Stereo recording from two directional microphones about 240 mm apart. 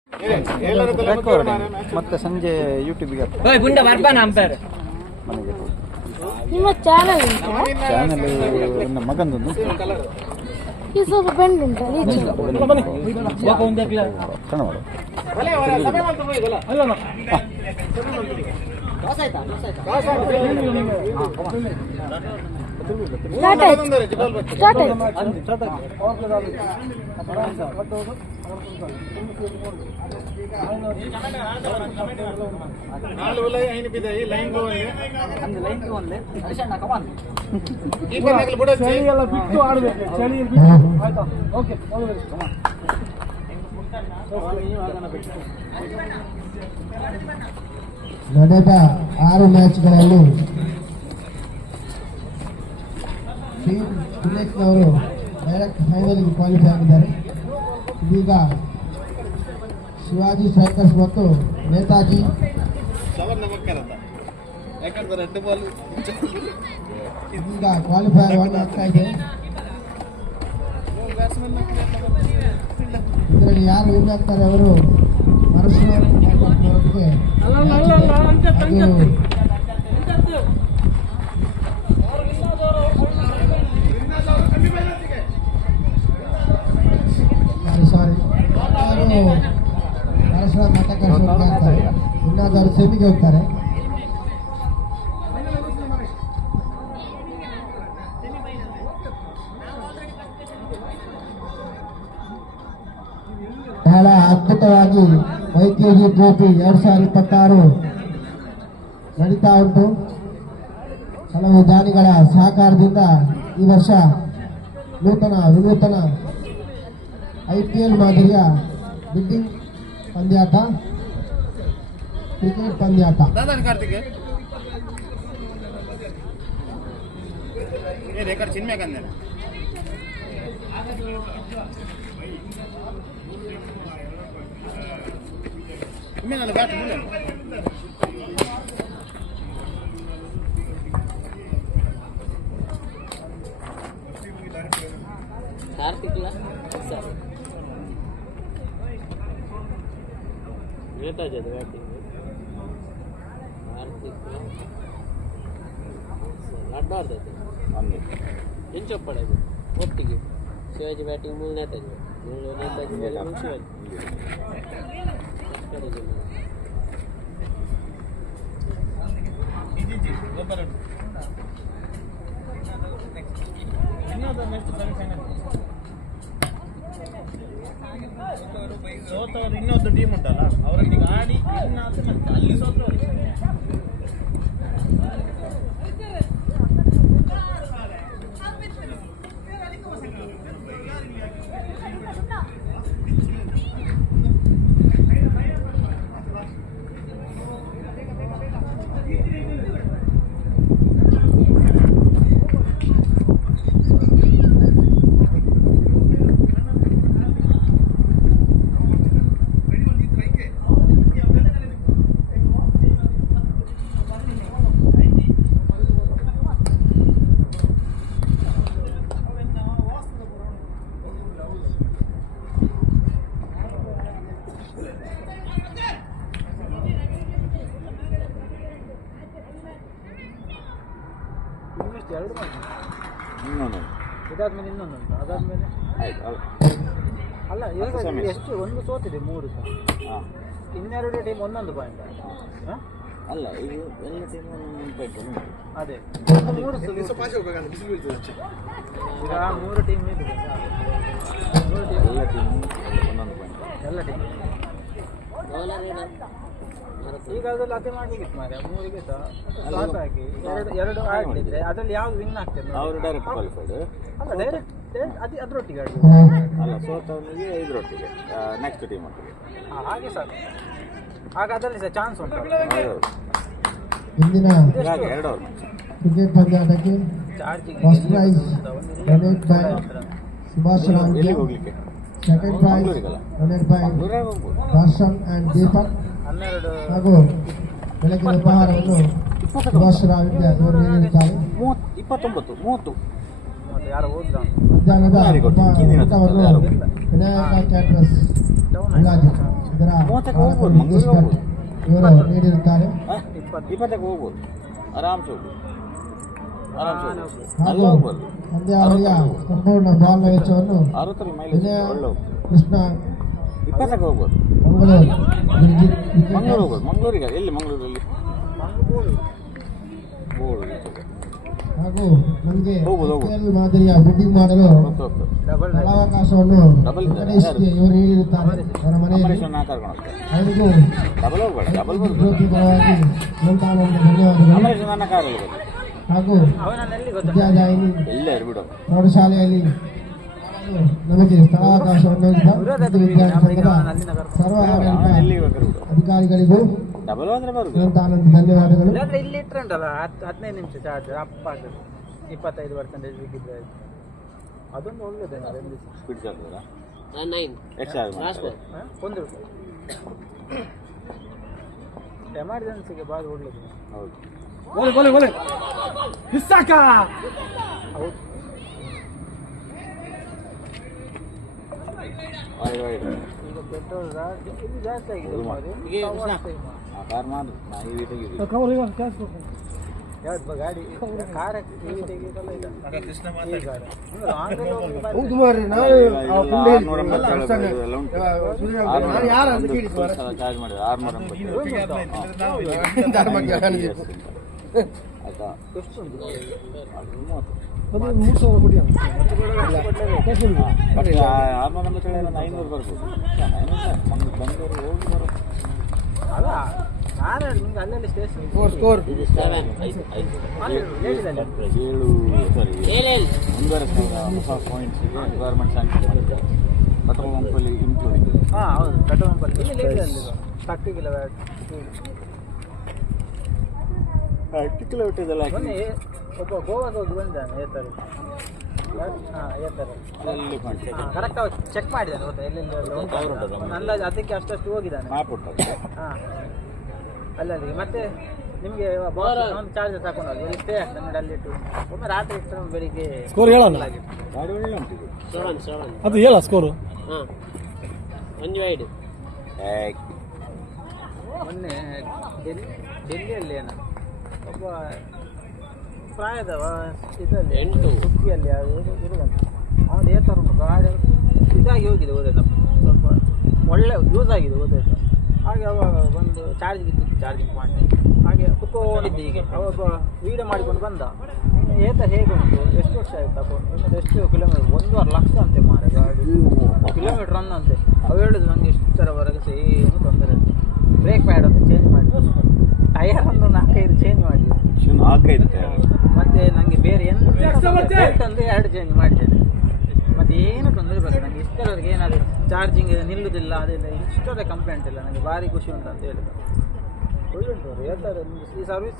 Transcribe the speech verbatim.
ಮತ್ತೆ ಸಂಜೆ ಯೂಟ್ಯೂಬ್ಗೆ ಮನೆಗೆ ನಿಮ್ಮ ಚಾನಲ್ ಚಾನಲ್ ನನ್ನ ಮಗಂದೊಂದು ಸ್ವಲ್ಪ ಬೆಂಡ್ ಉಂಟು ಚಳಿಯೆಲ್ಲ ಬಿಟ್ಟು ಆಡ್ಬೇಕು ಚಳಿ ಆಯ್ತಾ ಓಕೆ ನಡೆದ ಆರು ಮ್ಯಾಚ್ಗಳಲ್ಲಿ ಅವರು ಡೈರೆಕ್ಟ್ ಫೈನಲ್ಗೆ ಕ್ವಾಲಿಫೈ ಆಗಿದ್ದಾರೆ. ಇದೀಗ ಶಿವಾಜಿ ಸ್ಟ್ರೈಕರ್ಸ್ ಮತ್ತು ನೇತಾಜಿ ಇದೀಗ ಕ್ವಾಲಿಫೈಯರ್ ಒನ್ ಆಗ್ತಾ ಇದೆ. ಇದರಲ್ಲಿ ಯಾರು ವಿನ್ ಆಗ್ತಾರೆ ಅವರು ಮರುಸೂರಿಗೆ ಸಾರಿ ಪರಶುರಾಮ ಮತಕರ್ಸ್ ಹೋಗ್ತಾರೆ, ಇನ್ನಾದರೂ ಸೆಮಿಗೆ ಹೋಗ್ತಾರೆ. ಬಹಳ ಅದ್ಭುತವಾಗಿ ವೈದ್ಯಜಿ ಟ್ರೋಫಿ ಎರಡ್ ಸಾವಿರದ ಇಪ್ಪತ್ತಾರು ನಡೀತಾ ಉಂಟು. ಹಲವು ದಾನಿಗಳ ಸಹಕಾರದಿಂದ ಈ ವರ್ಷ ನೂತನ ವಿನೂತನ ಐ ಪಿ ಎಲ್ ಮಾದರಿಯ ಬಿಡ್ಡಿಂಗ್ ಪಂದ್ಯಾಟ, ಕ್ರಿಕೆಟ್ ಪಂದ್ಯಾಟ ನೇತಾಜಿ ಅದು ಬ್ಯಾಟಿಂಗ್ ಅಡ್ಡಾಡ್ತೈತೆ ಎಂಚಪ್ಪಡದು ಒಟ್ಟಿಗೆ ಶಿವಾಜಿ ಬ್ಯಾಟಿಂಗ್ ಮೂಲ ನೇತಾಜಿ ಮೂಲ ನೇತಾಜಿ ಬ್ಯಾಟಿಂಗ್ ಶಿವಾಜಿ ಸೋತವರು ಇನ್ನೊಂದು ಟೀಮ್ ಉಂಟಲ್ಲ ಅವರೊಟ್ಟಿಗೆ ಆಡಿ ಅಲ್ಲಿ ಸೋತವರು ಇದಾದ್ಮೇಲೆ ಇನ್ನೊಂದು ಉಂಟು, ಅದಾದ್ಮೇಲೆ ಅಲ್ಲ ಇವಾಗ ಎಷ್ಟು ಒಂದು ಸೋತಿದೆ ಮೂರು ಸಹ, ಇನ್ನೆರಡು ಟೀಮ್ ಒಂದೊಂದು ಪಾಯಿಂಟ್ ಅಲ್ಲ ಇದು ಎಲ್ಲ ಟೀಮ್ ಅದೇ ಮೂರು ಈಗ ಮೂರು ಟೀಮ್ ಇದೆ, ಮೂರು ಟೀಮ್ ಎಲ್ಲ ಟೀಮ್ ಒಂದೊಂದು ಪಾಯಿಂಟ್ ಎಲ್ಲ ಟೀಮ್ ಈಗ ಅದ್ರಲ್ಲಿ ಅದೇ ಮಾಡ್ಲಿಕ್ಕಿತ್ತು ಮಾರ್ರೆ, ಮೂರಿಗೆ ಸಹ ಲಾಸ್ ಹಾಕಿ ಎರಡು ಎರಡು ಆಡಿದ್ರೆ ಅದ್ರಲ್ಲಿ ಯಾವ್ದು ವಿನ್ ಆಗ್ತದೆ ಅವರು ಡೈರೆಕ್ಟ್ ಕ್ವಾಲಿಫೈಡ್ ಅಲ್ಲ ಡೈರೆಕ್ಟ್ ಅದೇ ಅದರೊಟ್ಟಿಗೆ ಆಡ್ಬೋದು ಅಲ್ಲ ಸೋತವನಿಗೆ ಇದರೊಟ್ಟಿಗೆ ನೆಕ್ಸ್ಟ್ ಟೀಮ್ ಹಾಗೆ ಸರ್ ಆಗ ಅದರಲ್ಲಿ ಸಹ ಚಾನ್ಸ್ ಉಂಟು. ಇಂದಿನ cricket ಪಂದ್ಯಾಟಕ್ಕೆ first prize donate by Subhash ರಾಮ್ಗೆ, second prize donate by Darshan and Deepak ಹಾಗೂ ಬೆಳಗಿನ ಉಪಹಾರವನ್ನು ಸುಭಾಷ್ ರಾಮ್ಗೆ ಅವರು ನೀಡಿರುತ್ತಾರೆ. ಇಪ್ಪತ್ತೊಂಬತ್ತು ಮೂವತ್ತು ಮಧ್ಯಾಹ್ನದ ಊಟವನ್ನು ವಿನಾಯಕ ಕ್ಯಾಟರರ್ಸ್ ಇದರ ಇವರು ನೀಡಿರುತ್ತಾರೆ. ಹಾಗೂ ಪಂದ್ಯಾವಳಿಯ ಸಂಪೂರ್ಣ ಬಾಲ್ ವೆಚ್ಚವನ್ನು ವಿನಯ ಕೃಷ್ಣ ಹಾಗೂ ನಮಗೆ ಮಾದರಿಯ ಬಿಡ್ಡಿಂಗ್ ಮಾಡಲು ಅವಕಾಶವನ್ನು ವೆಂಕಟೇಶ್ಗೆ ಇವರು ನೀಡಿರುತ್ತಾರೆ. ಅವರ ಮನೆಯಲ್ಲಿ ಅವರಿಗೂ ಜ್ಯೋತಿಪರವಾಗಿ ಅನಂತಾನಂದ ಧನ್ಯವಾದಗಳು. ಹಾಗೂ ವಿದ್ಯಾದಾಯಿನಿ ಪ್ರೌಢಶಾಲೆಯಲ್ಲಿ ನಮಗೆ ಸ್ಥಳಾವಕಾಶವನ್ನು ವಿದ್ಯಾರ್ಥಿಗಳ ಸರ್ವ ಅಧಿಕಾರಿಗಳಿಗೂ ಅನಂತಾನಂದ ಧನ್ಯವಾದಗಳು. ಇಲ್ಲಿ ಇಟ್ಟರಲ್ಲ ಹದಿನೈದು ನಿಮಿಷ ಚಾರ್ಜ್ ಅಪ್ಪ ಆಗ್ತದೆ, ಇಪ್ಪತ್ತೈದು ಪರ್ಸೆಂಟೇಜ್ ಬಿಟ್ಟಿದ್ರೆ ಅದೊಂದು ಒಳ್ಳೆಯದೇ. ಸ್ಪೀಡ್ ಚಾರ್ಜ್ ಒಂದು ಎಮರ್ಜೆನ್ಸಿಗೆ ಭಾಳ ಒಳ್ಳೆಯದು. ಹೌದು ಈಗ ಪೆಟ್ರೋಲ್ ಇದು ಜಾಸ್ತಿ ಆಗಿದೆ. ಗಾಡಿ ಕಾರ ತೆಗೆಯೋದಲ್ಲ ಇಲ್ಲ. ಮೂರು ಸಾವಿರ ಕೊಡಿ ಆರ್ನೂರ ಎಂಬತ್ತೇಳು ಐನೂರು ಬರ್ಬೋದು. ಬೆಂಗಳೂರು ಹೋಗಿ ಬರೋ ಅಲ್ಲ ನಾನು ನಿಮ್ಗೆ ಅಲ್ಲಲ್ಲಿ ಸ್ಟೇಷನ್ ಸ್ಕೋರ್ ಸ್ಕೋರ್ ಏಳು ಸಾರಿ ಒಂದೂವರೆ ಸಾವಿರ ಹೊಸ ಪಾಯಿಂಟ್ಸಿಗೆ ಗೌರ್ಮೆಂಟ್ ಸ್ಯಾಂಕ್ಷನ್ ಮಾಡಿದ್ದಾರೆ. Petrol ಪಂಪಲ್ಲಿ including. ಹಾಂ ಹೌದು, ಪೆಟ್ರೋಲ್ ಪಂಪಲ್ಲಿ ಇಲ್ಲಿ ಥರ್ಟಿ ಕಿಲೋಮೀಟರ್ ಥರ್ಟಿ ಕಿಲೋಮೀಟರ್ ಇದೆಲ್ಲ. ಒಬ್ಬ ಗೋವಾಗೆ ಹೋಗಿ ಬಂದಾನೆ ಏತಾರೆ. ಹಾಂ ಏತಾರೆ ಕರೆಕ್ಟ್ ಆಗಿ ಚೆಕ್ ಮಾಡಿದ್ದಾನೆ ಗೊತ್ತಾ ಎಲ್ಲೆಲ್ಲ ಅಲ್ಲ, ಅದಕ್ಕೆ ಅಷ್ಟಷ್ಟು ಹೋಗಿದ್ದಾನೆ. ಹಾಂ ಅಲ್ಲಲ್ಲಿ ಮತ್ತೆ ನಿಮಗೆ ಒಂದು ಚಾರ್ಜ್ ತಗೊಂಡು ಹೋಗಿ ಇಲ್ಲಿ ಸ್ಟೇ ಆಗ್ತದೆ ನೋಡಿ. ಅಲ್ಲಿಟ್ಟು ಒಮ್ಮೆ ರಾತ್ರಿ ಇಟ್ಟು ಬೆಳಿಗ್ಗೆ ಸ್ಕೋರ್ ಹೇಳೋಣ. ಅದು ಹೇಳ ಸ್ಕೋರು. ಹಾಂ ಮಂಜು ವೈಡ್ ಮೊನ್ನೆ ಡೆಲ್ಲಿ ಡೆಲ್ಲಿಯಲ್ಲಿ ಏನ ಒಬ್ಬ ಪ್ರಾಯದವ ಇದರಲ್ಲಿ ಎಂಟು ಉಡುಪಿಯಲ್ಲಿ ಅದು ಇರುವಂತೆ ಅವನು ಏತರ ಉಂಟು ಗಾಡಿ ಇದಾಗಿ ಹೋಗಿದೆ ಓದೈತ, ಸ್ವಲ್ಪ ಒಳ್ಳೆ ಯೂಸ್ ಆಗಿದೆ ಓದೈತ. ಹಾಗೆ ಅವಾಗ ಒಂದು ಚಾರ್ಜಿಗೆ ಇದ್ದಿದ್ದು ಚಾರ್ಜಿಂಗ್ ಪಾಯಿಂಟ್ ಹಾಗೆ ಕುತ್ಕೊಂಡಿದ್ದೆ. ಹೀಗೆ ಅವಾಗ ವೀಡಿಯೋ ಮಾಡಿಕೊಂಡು ಬಂದ. ಏತ ಹೇಗೆ ಉಂಟು, ಎಷ್ಟು ವರ್ಷ ಆಯ್ತು ತಗೊಂಡು, ಇನ್ನೊಂದು ಎಷ್ಟು ಕಿಲೋಮೀಟರ್, ಒಂದೂವರೆ ಲಕ್ಷ ಅಂತೆ ಮಾರೆ ಗಾಡಿ ಕಿಲೋಮೀಟ್ರ್ ರನ್ ಅಂತೆ. ಅವು ಹೇಳಿದ್ರು ನನಗೆ ಇಷ್ಟರವರೆಗೆ ಸಹ ಏನು ತೊಂದರೆ ಇಲ್ಲ. ಬ್ರೇಕ್ ಪ್ಯಾಡ್ ಅಂತ ಚೇಂಜ್ ಮಾಡಿದ್ರು, ಟೈರ್ ಒಂದು ನಾಲ್ಕೈದು ಚೇಂಜ್ ಮಾಡಿದ್ರು, ಮತ್ತು ನನಗೆ ಬೇರೆ ಎಂತ ಬೆಲ್ಟ್ ಒಂದು ಎರಡು ಚೇಂಜ್ ಮಾಡಿದ್ದೇನೆ. ಮತ್ತು ಏನು ತೊಂದರೆ ಬರಲ್ಲ ನನಗೆ ಇಷ್ಟರವರೆಗೆ. ಏನಾದರೂ ಚಾರ್ಜಿಂಗ್ ನಿಲ್ಲುವುದಿಲ್ಲ ಅದೆಲ್ಲ ಇಷ್ಟದೇ ಕಂಪ್ಲೇಂಟ್ ಇಲ್ಲ. ನನಗೆ ಭಾರಿ ಖುಷಿ ಉಂಟು ಅಂತ ಹೇಳಿದ್ರು. ಒಳ್ಳೆ ಉಂಟು ಅವರು ಹೇಳ್ತಾರೆ ಈ ಸರ್ವಿಸ್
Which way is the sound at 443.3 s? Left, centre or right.
Right.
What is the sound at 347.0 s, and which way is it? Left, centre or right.
A man's voice, centre.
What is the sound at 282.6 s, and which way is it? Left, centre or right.
A man's voice, left.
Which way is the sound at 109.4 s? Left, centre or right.
Left.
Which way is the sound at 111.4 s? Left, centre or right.
Left.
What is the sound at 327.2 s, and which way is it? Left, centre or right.
A man's voice, left.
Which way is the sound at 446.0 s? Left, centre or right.
Right.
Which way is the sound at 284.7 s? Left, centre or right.
Left.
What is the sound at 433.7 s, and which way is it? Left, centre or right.
Speech, centre.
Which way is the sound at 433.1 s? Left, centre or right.
Right.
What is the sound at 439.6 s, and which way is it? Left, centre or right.
Speech, centre.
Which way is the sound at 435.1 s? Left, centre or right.
Centre.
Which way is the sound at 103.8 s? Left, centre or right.
Left.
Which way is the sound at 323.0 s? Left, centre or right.
Centre.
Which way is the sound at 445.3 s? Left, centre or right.
Left.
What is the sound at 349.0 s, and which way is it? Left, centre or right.
Speech, centre.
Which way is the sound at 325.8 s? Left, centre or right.
Left.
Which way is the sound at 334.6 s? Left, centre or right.
Centre.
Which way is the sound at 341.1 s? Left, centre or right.
Left.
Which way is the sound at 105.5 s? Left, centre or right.
Left.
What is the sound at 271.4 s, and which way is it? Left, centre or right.
Speech, centre.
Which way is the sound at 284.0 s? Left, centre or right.
Centre.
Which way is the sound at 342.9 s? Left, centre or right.
Left.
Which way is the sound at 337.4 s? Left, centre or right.
Left.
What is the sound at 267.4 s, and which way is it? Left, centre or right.
Speech, left.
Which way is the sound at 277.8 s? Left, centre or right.
Left.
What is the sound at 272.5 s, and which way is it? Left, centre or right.
Clapping, left.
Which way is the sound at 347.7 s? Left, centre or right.
Left.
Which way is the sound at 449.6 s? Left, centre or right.
Centre.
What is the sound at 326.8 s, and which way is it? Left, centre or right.
Speech, centre.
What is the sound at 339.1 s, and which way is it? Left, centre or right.
A man's voice, left.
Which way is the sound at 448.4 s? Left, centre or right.
Left.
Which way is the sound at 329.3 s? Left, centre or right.
Centre.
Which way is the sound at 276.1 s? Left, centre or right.
Left.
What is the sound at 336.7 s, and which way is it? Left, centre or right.
Speech, centre.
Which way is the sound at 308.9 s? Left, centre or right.
Left.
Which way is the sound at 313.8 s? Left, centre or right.
Centre.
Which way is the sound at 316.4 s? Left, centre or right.
Centre.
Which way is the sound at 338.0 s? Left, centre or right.
Centre.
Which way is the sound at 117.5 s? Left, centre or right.
Left.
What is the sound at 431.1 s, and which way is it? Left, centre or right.
Speech, centre.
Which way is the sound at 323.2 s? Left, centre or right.
Left.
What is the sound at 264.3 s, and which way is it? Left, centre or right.
Speech, centre.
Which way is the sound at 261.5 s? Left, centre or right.
Centre.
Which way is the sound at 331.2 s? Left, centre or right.
Centre.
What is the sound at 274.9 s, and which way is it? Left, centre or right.
Speech, centre.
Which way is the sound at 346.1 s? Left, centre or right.
Left.